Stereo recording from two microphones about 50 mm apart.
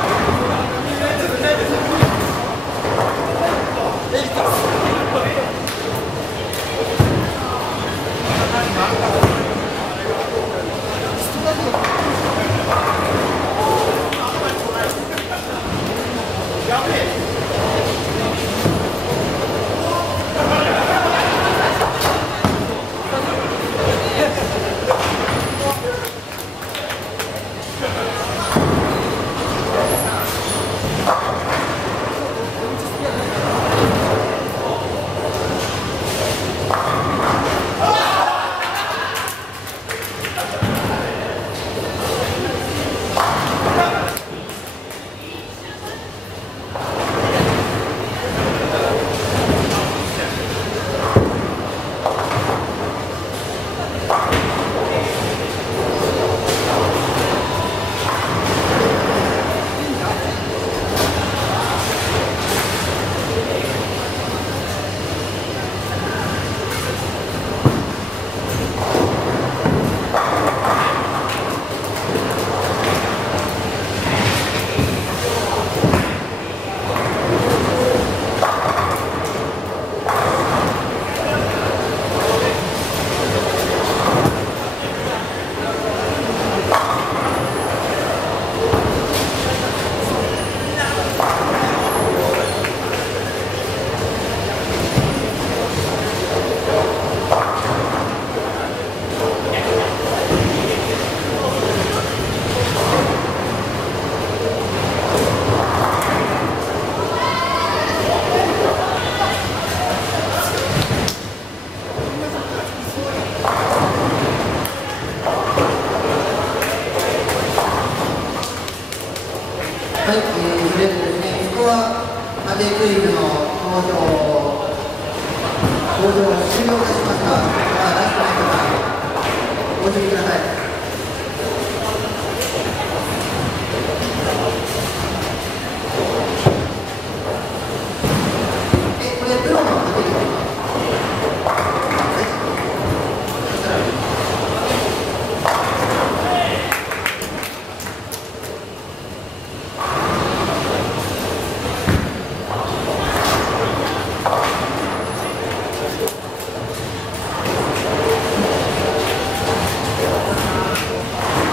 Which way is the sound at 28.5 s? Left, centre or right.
Right.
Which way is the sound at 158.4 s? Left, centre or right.
Centre.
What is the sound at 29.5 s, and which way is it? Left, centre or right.
Vehicle, centre.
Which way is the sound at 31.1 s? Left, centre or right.
Centre.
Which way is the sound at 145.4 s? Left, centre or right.
Centre.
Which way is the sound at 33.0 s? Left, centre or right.
Centre.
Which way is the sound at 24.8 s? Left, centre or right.
Centre.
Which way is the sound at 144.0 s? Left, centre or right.
Centre.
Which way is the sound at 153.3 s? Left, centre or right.
Centre.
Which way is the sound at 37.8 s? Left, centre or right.
Centre.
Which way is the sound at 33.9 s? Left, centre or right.
Centre.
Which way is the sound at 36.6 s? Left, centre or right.
Centre.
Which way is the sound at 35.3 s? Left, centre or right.
Centre.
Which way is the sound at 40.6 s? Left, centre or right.
Centre.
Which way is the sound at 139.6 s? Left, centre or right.
Centre.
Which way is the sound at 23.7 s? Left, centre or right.
Centre.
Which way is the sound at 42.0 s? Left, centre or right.
Centre.